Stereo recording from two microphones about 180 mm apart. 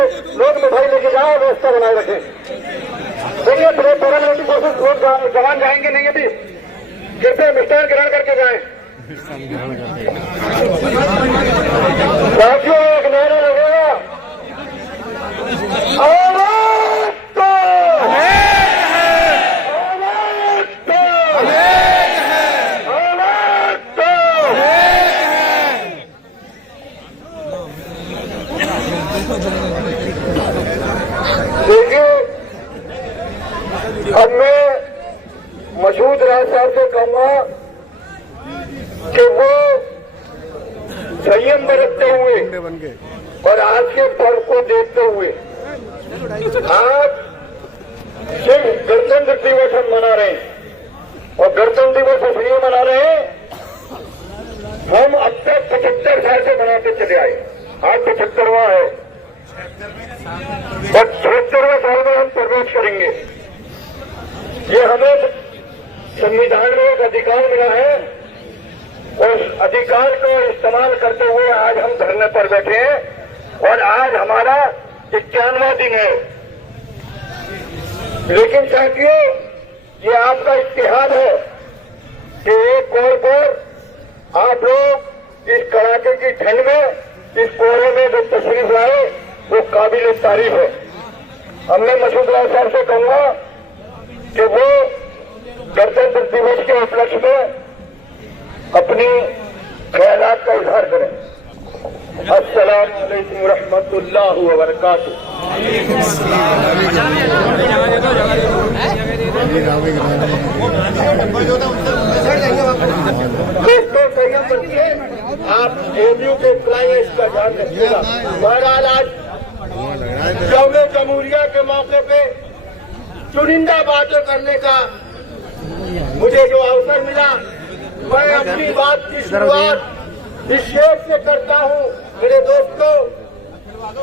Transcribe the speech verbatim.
लोग मिठाई लेके जाओ, व्यवस्था बनाए रखें। देखिए पैरामिलिट्री फोर्सेस जवान जाएंगे नहीं अभी, कृपया मिष्ठान ग्रहण करके जाएं। साथियों एक नारा लगेगा, आवाज तो आवाज तो आवाज तो। देखिए अब मैं मसूद राज साहब से कहूंगा कि वो संयम बरतते हुए और आज के पर्व को देखते हुए, आज सिर्फ गणतंत्र दिवस हम मना रहे हैं और गणतंत्र दिवस इसलिए मना रहे हैं, हम अब तक पचहत्तर साल से मनाते चले आए, आज पचहत्तरवां है और छिहत्तरवें साल में हम प्रवेश करेंगे। ये हमें संविधान में एक अधिकार मिला है, उस अधिकार को इस्तेमाल करते हुए आज हम धरने पर बैठे हैं और आज हमारा इक्यानवा दिन है। लेकिन साथियों ये आपका इत्तेहाद है कि एक कॉल पर आप लोग इस कड़ाके की ठंड में, इस कोहरे में जो तशरीफ लाए वो काबिल तारीफ है। अब मैं मसूद राज साहब से कहूंगा कि वो गणतंत्र दिवस के उपलक्ष्य में अपनी ख्यालात का इजहार करें। अस्सलाम वालेकुम रहमतुल्लाहि व बरकातुहू। आप एमयू के क्लाइंट्स का ध्यान रखिएगा। बहरहाल आज यौम जमहूरिया के मौके पे चुनिंदा बातें करने का मुझे जो अवसर मिला, मैं अपनी बात की शुरुआत इस शेर से करता हूं। मेरे दोस्तों,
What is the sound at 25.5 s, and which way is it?
Battle cry, 30° right (ahead or behind).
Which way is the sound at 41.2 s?
50° left (ahead or behind).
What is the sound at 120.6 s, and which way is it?
A man's voice, 40° left (ahead or behind).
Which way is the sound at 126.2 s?
40° left (ahead or behind).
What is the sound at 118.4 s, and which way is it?
A man's voice, 35° left (ahead or behind).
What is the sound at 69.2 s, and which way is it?
A man's voice, 30° left (ahead or behind).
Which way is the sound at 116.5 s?
35° left (ahead or behind).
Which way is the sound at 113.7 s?
45° left (ahead or behind).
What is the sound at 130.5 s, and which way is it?
A man's voice, 30° left (ahead or behind).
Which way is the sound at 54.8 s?
50° right (ahead or behind).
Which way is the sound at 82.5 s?
40° left (ahead or behind).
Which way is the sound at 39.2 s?
25° left (ahead or behind).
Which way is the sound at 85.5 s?
45° left (ahead or behind).